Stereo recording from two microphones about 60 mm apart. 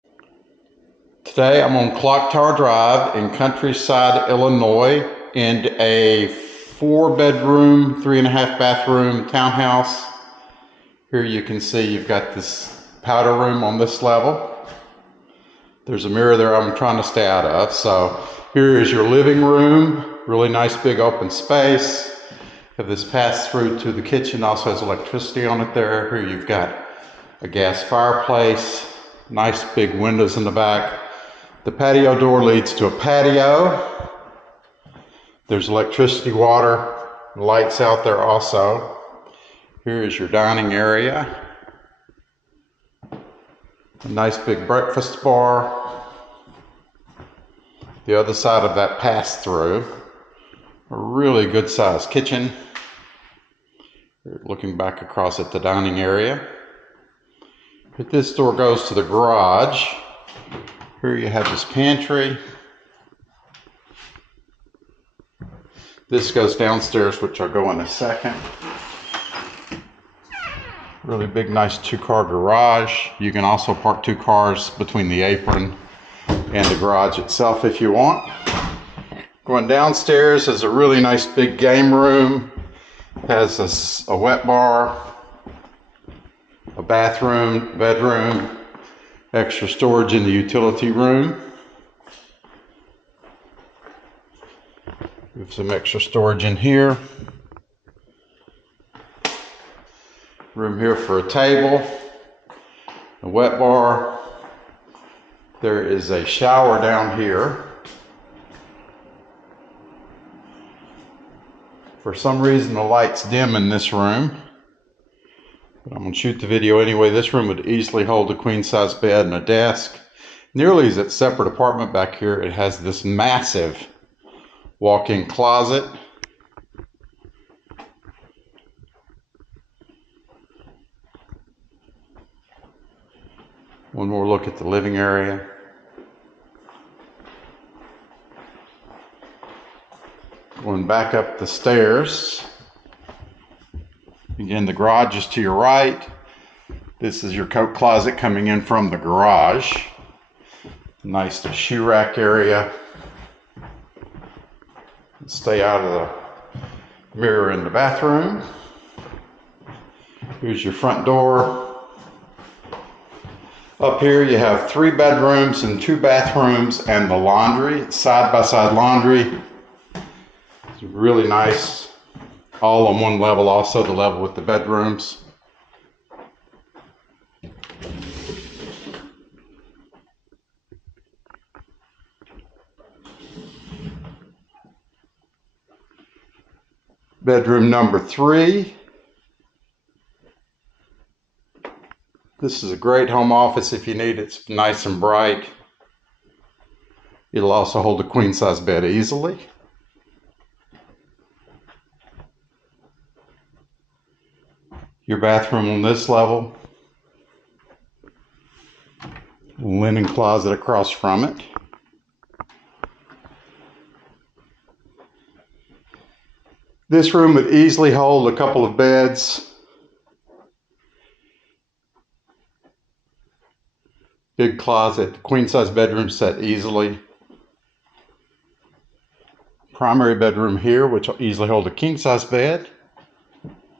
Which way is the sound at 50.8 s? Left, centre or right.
Right.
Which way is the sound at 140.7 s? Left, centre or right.
Centre.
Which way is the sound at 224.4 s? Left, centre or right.
Centre.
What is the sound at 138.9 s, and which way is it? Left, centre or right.
Music, centre.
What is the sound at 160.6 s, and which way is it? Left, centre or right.
Speech, centre.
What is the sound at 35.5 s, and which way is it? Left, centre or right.
Speech, centre.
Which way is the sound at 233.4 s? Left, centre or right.
Centre.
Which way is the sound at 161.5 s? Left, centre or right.
Centre.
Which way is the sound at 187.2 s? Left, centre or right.
Centre.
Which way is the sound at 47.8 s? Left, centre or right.
Centre.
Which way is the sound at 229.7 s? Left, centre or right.
Centre.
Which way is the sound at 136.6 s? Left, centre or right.
Left.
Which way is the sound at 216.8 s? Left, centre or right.
Centre.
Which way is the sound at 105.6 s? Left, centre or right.
Centre.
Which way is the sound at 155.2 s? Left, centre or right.
Centre.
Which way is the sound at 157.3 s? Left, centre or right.
Right.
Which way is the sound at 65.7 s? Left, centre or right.
Centre.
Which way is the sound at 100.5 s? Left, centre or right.
Centre.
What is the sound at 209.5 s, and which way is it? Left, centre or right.
Speech, centre.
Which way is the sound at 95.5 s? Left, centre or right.
Centre.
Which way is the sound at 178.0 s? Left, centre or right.
Centre.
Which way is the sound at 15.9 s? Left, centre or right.
Centre.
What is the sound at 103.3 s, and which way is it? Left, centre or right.
Speech, centre.